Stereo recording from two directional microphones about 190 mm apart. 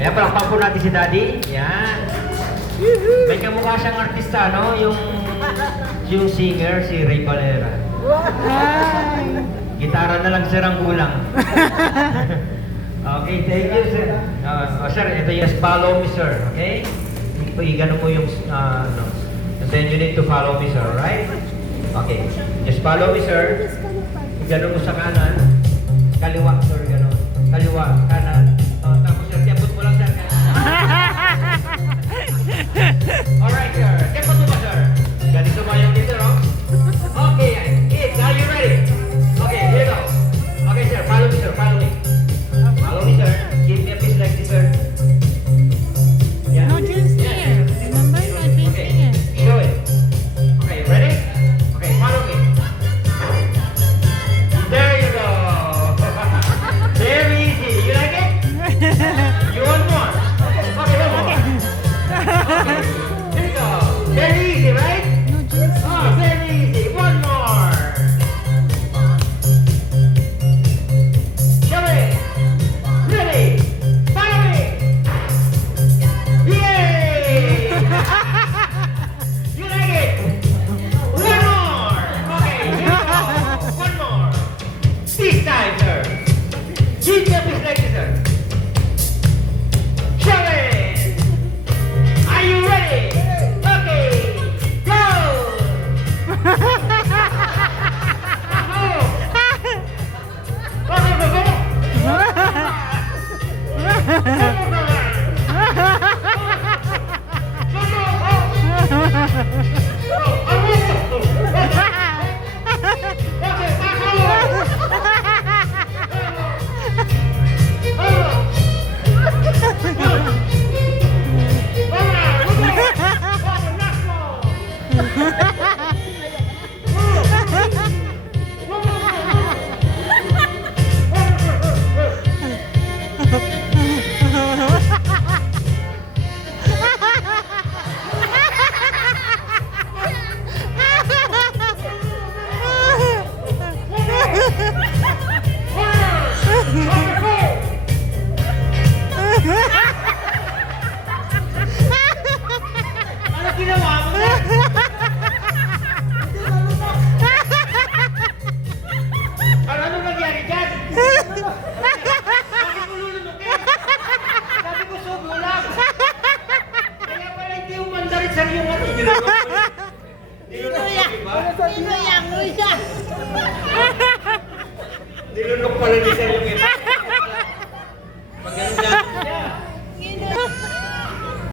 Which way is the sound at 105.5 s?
10° right (ahead or behind).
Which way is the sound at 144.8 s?
30° left (ahead or behind).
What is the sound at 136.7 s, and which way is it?
Music, 20° right (ahead or behind).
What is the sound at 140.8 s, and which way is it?
Music, 20° right (ahead or behind).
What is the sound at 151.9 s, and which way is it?
Music, 20° right (ahead or behind).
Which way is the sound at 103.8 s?
10° right (ahead or behind).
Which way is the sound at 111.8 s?
10° right (ahead or behind).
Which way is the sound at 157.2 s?
15° right (ahead or behind).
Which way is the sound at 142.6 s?
15° right (ahead or behind).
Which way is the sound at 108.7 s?
15° right (ahead or behind).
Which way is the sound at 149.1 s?
15° right (ahead or behind).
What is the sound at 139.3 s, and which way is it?
Snicker, 15° right (ahead or behind).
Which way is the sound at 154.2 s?
15° right (ahead or behind).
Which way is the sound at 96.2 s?
15° right (ahead or behind).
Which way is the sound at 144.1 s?
15° right (ahead or behind).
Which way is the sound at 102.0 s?
15° right (ahead or behind).